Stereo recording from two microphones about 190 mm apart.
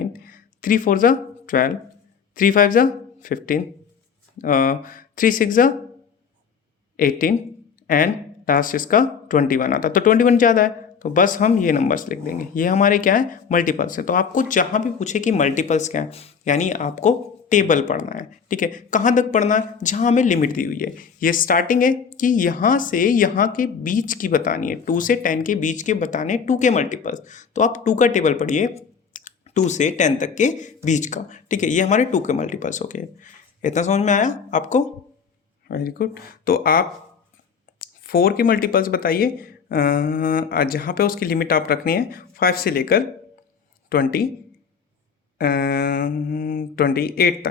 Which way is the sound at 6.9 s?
50° left (ahead or behind).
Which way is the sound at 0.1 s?
50° left (ahead or behind).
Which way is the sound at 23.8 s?
45° left (ahead or behind).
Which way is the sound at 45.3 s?
55° left (ahead or behind).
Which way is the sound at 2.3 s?
45° left (ahead or behind).